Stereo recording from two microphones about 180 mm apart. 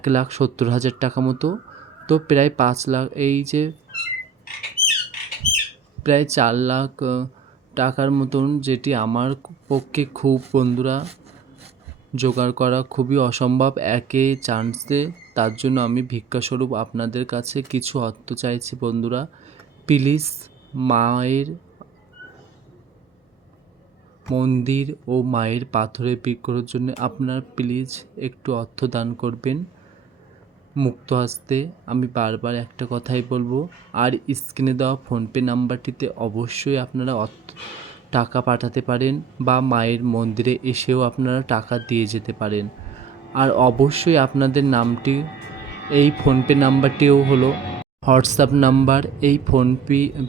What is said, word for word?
এক লাখ সত্তর হাজার টাকা মতো। তো প্রায় পাঁচ লাখ এই যে প্রায় চার লাখ টাকার মতন, যেটি আমার পক্ষে খুব বন্ধুরা জোগাড় করা খুবই অসম্ভব একে চান্সে। তার জন্য আমি ভিক্ষাস্বরূপ আপনাদের কাছে কিছু অর্থ চাইছি বন্ধুরা। প্লিজ মায়ের মন্দির ও মায়ের পাথরের বিগ্রহের জন্য আপনারা প্লিজ একটু অর্থ দান করবেন মুক্ত হস্তে। আমি বারবার একটা কথাই বলবো, আর স্ক্রিনে দেওয়া ফোনপে নাম্বারটিতে অবশ্যই আপনারা অর্থ টাকা পাঠাতে পারেন বা মায়ের মন্দিরে এসেও আপনারা টাকা দিয়ে যেতে পারেন। আর অবশ্যই আপনাদের নামটি, এই ফোনপে নাম্বারটিও হলো হোয়াটসঅ্যাপ নাম্বার। এই ফোনপে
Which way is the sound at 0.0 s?
40° right (ahead or behind).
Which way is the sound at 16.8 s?
40° right (ahead or behind).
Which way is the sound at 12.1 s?
35° right (ahead or behind).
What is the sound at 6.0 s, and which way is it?
Speech, 40° right (ahead or behind).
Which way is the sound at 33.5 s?
40° right (ahead or behind).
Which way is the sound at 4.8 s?
55° left (ahead or behind).